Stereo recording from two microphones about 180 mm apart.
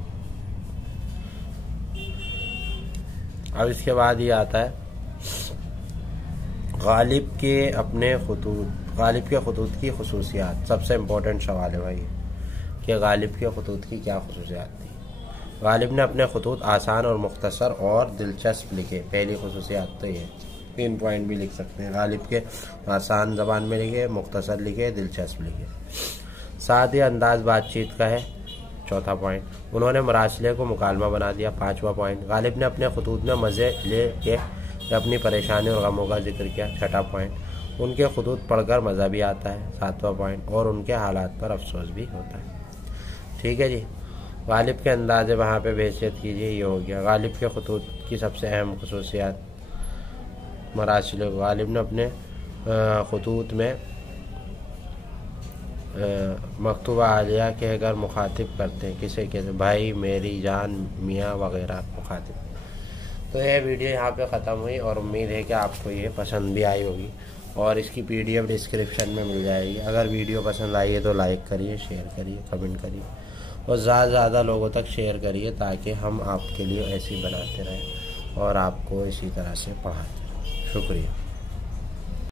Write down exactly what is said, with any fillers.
अब इसके बाद ये आता है गालिब के अपने खुतूत, गालिब के खुतूत की खुसूसियात। सबसे इम्पोर्टेंट सवाल है भाई कि गालिब के खुतूत की क्या खुसूसियात थी। गालिब ने अपने खुतूत आसान और मुख्तसर और दिलचस्प लिखे। पहली खुसूसियात तो ये, तीन पॉइंट भी लिख सकते हैं। गालिब के आसान ज़बान में लिखे, मुख्तसर लिखे, दिलचस्प लिखे। साथ ही अंदाज बातचीत का है, चौथा पॉइंट। उन्होंने मरासले को मुकालमा बना दिया, पाँचवा पॉइंट। गालिब ने अपने खुतूत में मज़े ले के अपनी परेशानी और गमों का जिक्र किया, छठा पॉइंट। उनके खुतूत पढ़कर मज़ा भी आता है, सातवां पॉइंट। और उनके हालात पर अफसोस भी होता है। ठीक है जी, गालिब के अंदाज़े वहाँ पे बहसियत कीजिए, ये हो गया। गालिब के खुतूत की सबसे अहम खुसूसियात मरासिल। गालिब ने अपने खुतूत में मकतूबा आलिया कहकर मुखातिब करते हैं, किसे कहते, भाई, मेरी जान, मियाँ वगैरह मुखातिब। तो यह वीडियो यहाँ पे ख़त्म हुई और उम्मीद है कि आपको ये पसंद भी आई होगी और इसकी पीडीएफ डिस्क्रिप्शन में मिल जाएगी। अगर वीडियो पसंद आई है तो लाइक करिए, शेयर करिए, कमेंट करिए और ज़्यादा से ज़्यादा लोगों तक शेयर करिए ताकि हम आपके लिए ऐसे बनाते रहें और आपको इसी तरह से पढ़ाते रहें। शुक्रिया।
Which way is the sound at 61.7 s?
10° right (ahead or behind).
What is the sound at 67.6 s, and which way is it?
Speech, 5° right (ahead or behind).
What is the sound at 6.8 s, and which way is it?
A man's voice, 15° right (ahead or behind).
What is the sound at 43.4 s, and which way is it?
Speech, 15° right (ahead or behind).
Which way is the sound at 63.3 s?
20° right (ahead or behind).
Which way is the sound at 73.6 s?
30° right (ahead or behind).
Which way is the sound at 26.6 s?
15° right (ahead or behind).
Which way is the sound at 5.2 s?
10° right (ahead or behind).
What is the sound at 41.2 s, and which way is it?
Speech, 10° right (ahead or behind).